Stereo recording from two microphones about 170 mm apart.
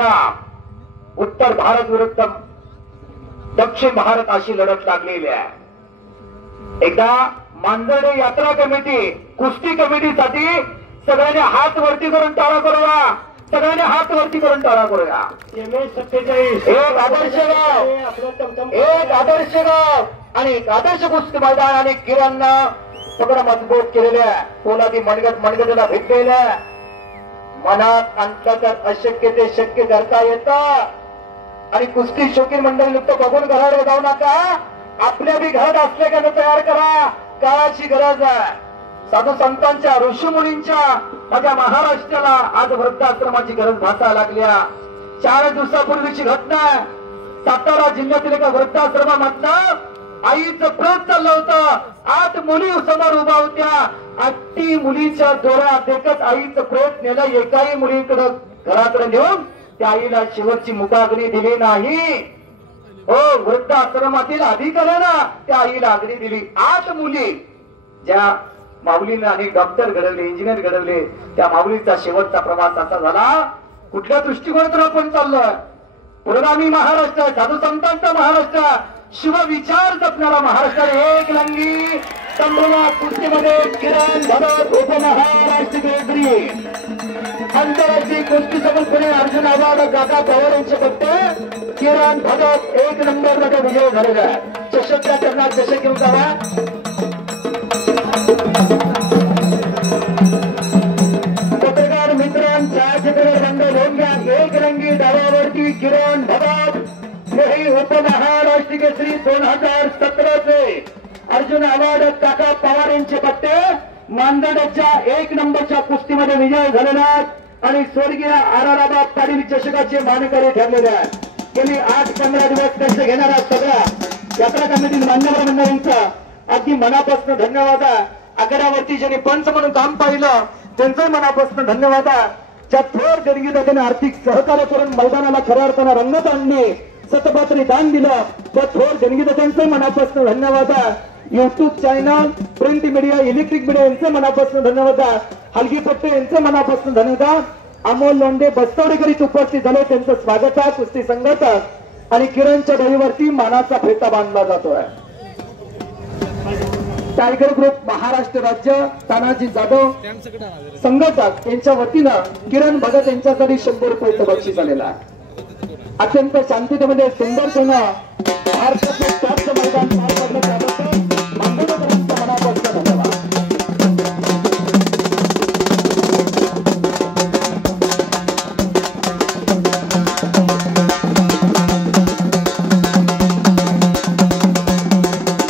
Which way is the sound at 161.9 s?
65° right (ahead or behind).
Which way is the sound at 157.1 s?
55° right (ahead or behind).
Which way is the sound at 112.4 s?
45° left (ahead or behind).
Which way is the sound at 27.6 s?
20° left (ahead or behind).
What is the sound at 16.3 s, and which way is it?
A woman's voice, 10° left (ahead or behind).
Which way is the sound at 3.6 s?
10° left (ahead or behind).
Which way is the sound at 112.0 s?
70° left (ahead or behind).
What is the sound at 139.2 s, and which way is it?
Speech, 40° right (ahead or behind).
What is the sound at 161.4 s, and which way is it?
Speech, 45° right (ahead or behind).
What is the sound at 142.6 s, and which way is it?
Speech, 45° right (ahead or behind).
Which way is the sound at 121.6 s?
60° left (ahead or behind).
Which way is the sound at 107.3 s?
50° left (ahead or behind).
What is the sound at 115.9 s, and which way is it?
Speech, 45° left (ahead or behind).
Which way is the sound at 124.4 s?
45° left (ahead or behind).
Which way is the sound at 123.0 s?
50° left (ahead or behind).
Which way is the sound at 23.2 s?
20° left (ahead or behind).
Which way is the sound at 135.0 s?
45° right (ahead or behind).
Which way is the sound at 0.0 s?
10° left (ahead or behind).